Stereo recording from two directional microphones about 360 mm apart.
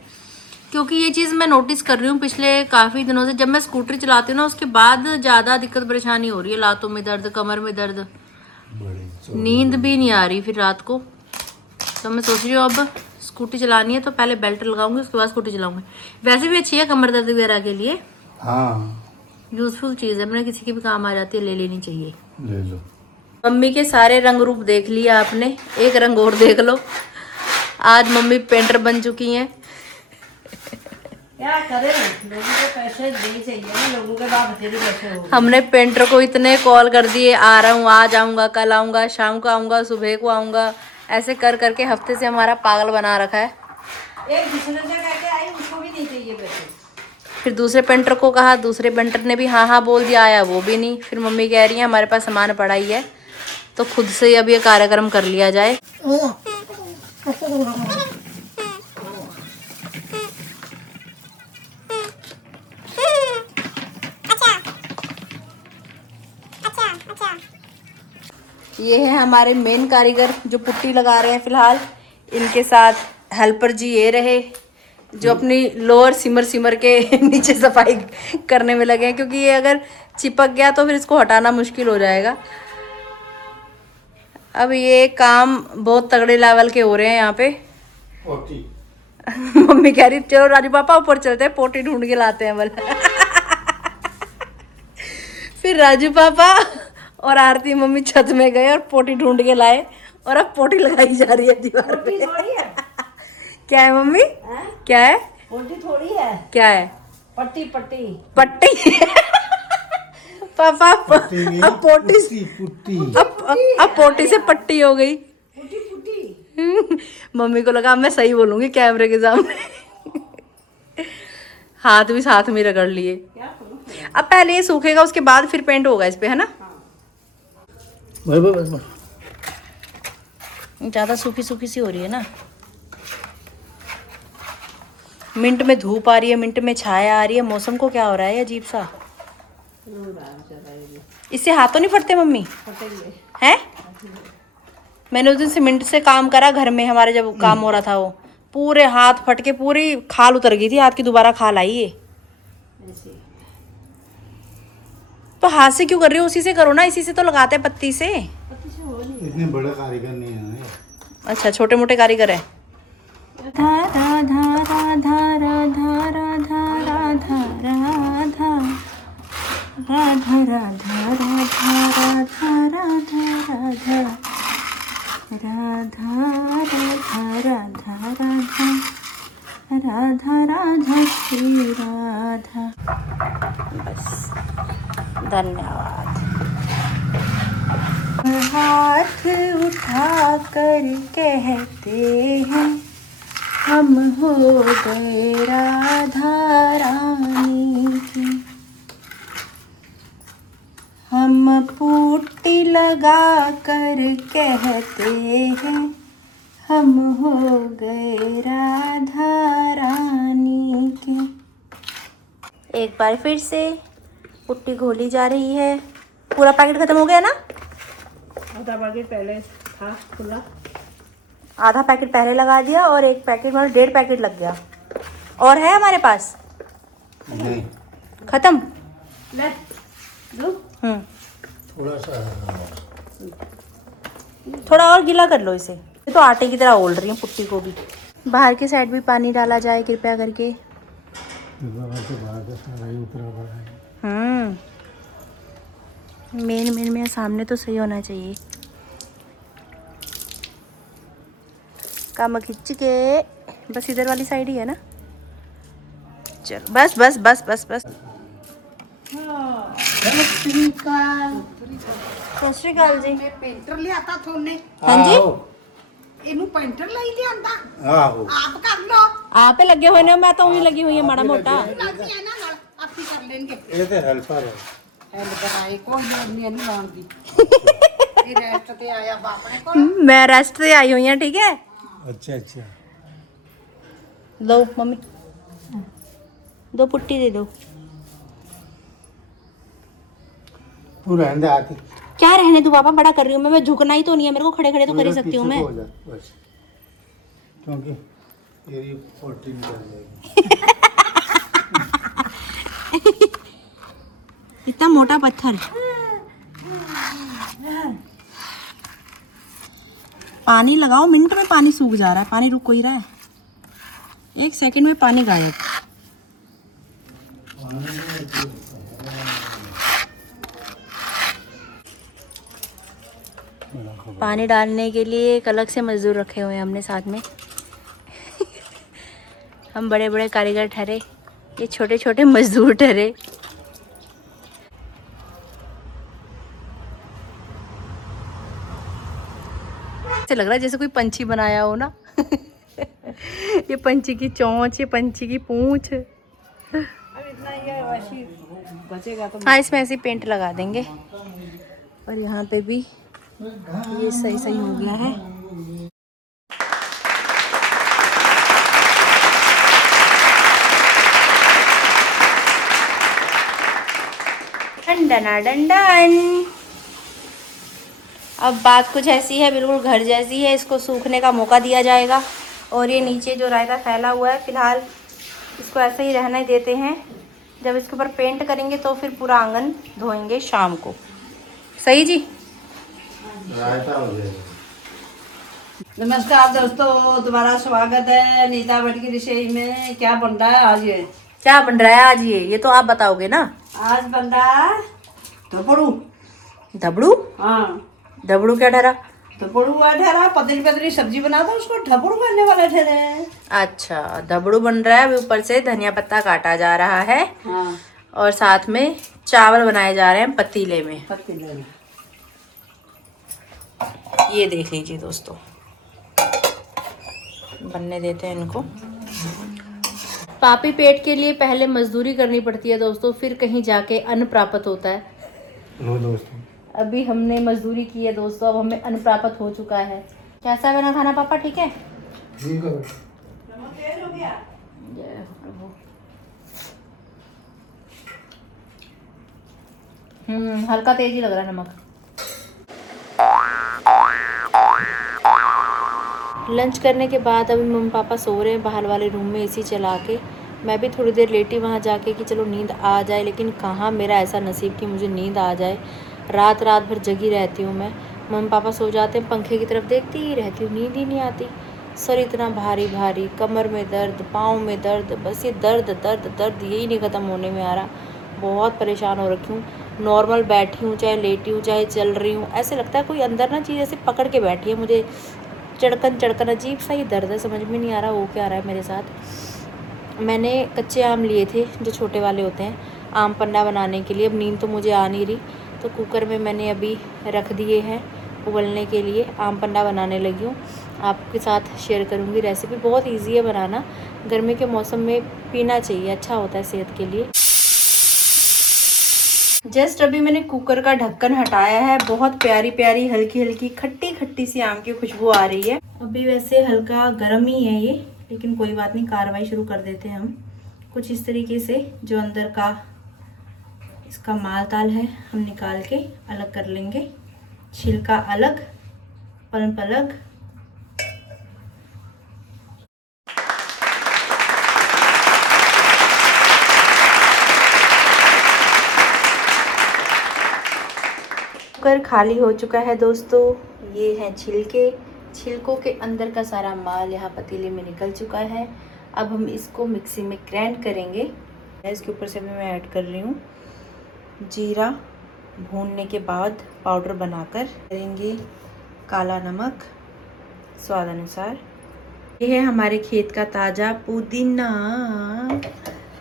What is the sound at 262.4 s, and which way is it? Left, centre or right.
A woman's voice, centre.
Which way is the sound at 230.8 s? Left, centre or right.
Centre.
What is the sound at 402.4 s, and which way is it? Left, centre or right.
A woman's voice, right.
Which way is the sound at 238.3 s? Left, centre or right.
Centre.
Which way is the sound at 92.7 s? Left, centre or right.
Centre.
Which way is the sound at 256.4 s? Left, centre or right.
Centre.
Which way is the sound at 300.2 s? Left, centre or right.
Centre.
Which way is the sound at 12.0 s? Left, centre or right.
Centre.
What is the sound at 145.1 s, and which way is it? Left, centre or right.
Speech, centre.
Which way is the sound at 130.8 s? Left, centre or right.
Centre.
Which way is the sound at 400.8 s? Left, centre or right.
Right.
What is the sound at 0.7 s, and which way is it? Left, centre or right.
A woman's voice, centre.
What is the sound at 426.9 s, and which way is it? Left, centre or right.
A woman's voice, centre.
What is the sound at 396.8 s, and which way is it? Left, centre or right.
Speech, centre.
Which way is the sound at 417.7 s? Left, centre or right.
Centre.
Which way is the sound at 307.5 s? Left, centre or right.
Centre.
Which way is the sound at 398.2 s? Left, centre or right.
Centre.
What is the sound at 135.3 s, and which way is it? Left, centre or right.
A woman's voice, centre.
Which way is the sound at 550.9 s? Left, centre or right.
Centre.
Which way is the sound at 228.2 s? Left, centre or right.
Centre.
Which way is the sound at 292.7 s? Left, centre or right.
Centre.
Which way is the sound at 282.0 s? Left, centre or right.
Centre.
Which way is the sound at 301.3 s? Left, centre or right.
Centre.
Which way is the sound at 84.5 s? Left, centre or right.
Centre.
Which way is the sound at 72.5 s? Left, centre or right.
Centre.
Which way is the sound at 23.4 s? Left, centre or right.
Centre.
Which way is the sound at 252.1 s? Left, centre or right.
Centre.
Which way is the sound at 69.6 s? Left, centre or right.
Centre.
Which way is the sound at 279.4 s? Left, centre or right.
Centre.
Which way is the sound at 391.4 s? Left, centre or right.
Centre.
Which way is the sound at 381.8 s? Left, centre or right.
Centre.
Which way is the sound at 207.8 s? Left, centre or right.
Centre.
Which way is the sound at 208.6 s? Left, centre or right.
Centre.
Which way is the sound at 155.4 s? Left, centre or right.
Centre.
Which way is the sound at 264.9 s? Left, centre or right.
Left.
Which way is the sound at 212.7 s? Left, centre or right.
Centre.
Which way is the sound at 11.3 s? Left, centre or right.
Right.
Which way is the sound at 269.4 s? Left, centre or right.
Left.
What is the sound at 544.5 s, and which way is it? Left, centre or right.
A woman's voice, centre.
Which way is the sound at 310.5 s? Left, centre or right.
Centre.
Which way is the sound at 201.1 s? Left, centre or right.
Centre.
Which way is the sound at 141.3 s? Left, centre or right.
Centre.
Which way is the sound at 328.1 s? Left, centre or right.
Centre.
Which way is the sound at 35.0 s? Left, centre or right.
Centre.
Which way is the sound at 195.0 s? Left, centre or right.
Centre.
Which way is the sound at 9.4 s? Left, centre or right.
Centre.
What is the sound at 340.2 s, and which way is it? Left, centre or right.
Speech, centre.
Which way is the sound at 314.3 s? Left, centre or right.
Centre.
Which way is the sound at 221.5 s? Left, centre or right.
Centre.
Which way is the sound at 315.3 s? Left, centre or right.
Left.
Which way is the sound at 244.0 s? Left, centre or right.
Centre.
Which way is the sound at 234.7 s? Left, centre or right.
Centre.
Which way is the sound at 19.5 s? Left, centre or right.
Centre.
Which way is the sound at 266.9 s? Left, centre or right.
Centre.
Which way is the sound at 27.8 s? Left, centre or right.
Centre.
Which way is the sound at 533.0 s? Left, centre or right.
Centre.